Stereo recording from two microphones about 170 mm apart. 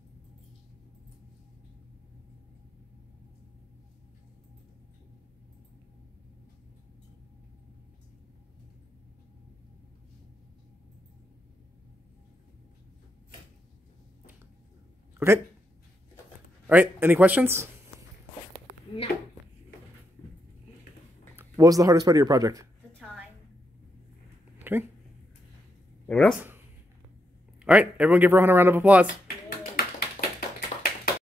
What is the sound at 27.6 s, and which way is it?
Speech, 5° right (ahead or behind).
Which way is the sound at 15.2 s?
15° right (ahead or behind).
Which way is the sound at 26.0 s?
10° left (ahead or behind).